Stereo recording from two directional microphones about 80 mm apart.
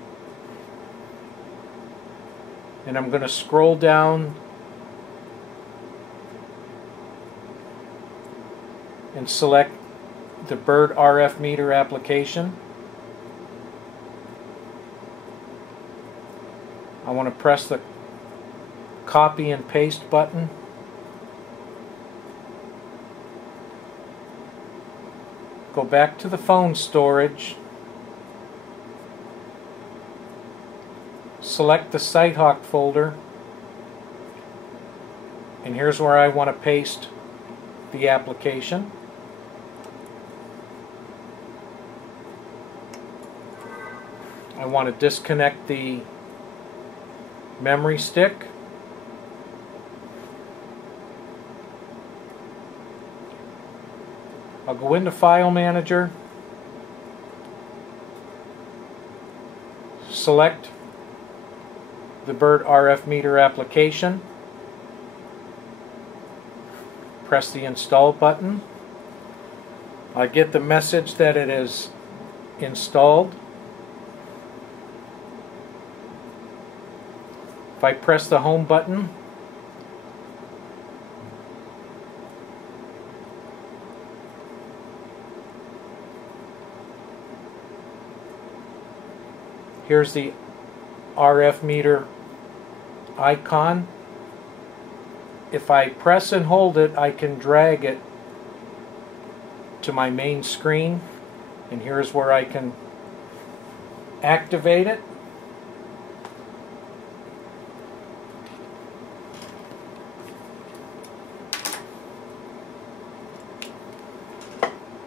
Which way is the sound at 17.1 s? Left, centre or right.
Centre.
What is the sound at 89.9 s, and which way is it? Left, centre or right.
Speech, centre.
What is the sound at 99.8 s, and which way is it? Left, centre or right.
Speech, centre.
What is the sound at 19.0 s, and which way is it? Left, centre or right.
Speech, centre.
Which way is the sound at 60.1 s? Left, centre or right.
Centre.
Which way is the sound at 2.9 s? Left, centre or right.
Centre.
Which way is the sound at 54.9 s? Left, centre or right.
Centre.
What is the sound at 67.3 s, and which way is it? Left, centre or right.
Speech, centre.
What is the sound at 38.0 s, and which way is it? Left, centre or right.
Speech, centre.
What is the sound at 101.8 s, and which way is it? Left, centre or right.
Speech, centre.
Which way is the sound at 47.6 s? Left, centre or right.
Left.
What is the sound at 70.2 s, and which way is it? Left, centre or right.
Speech, left.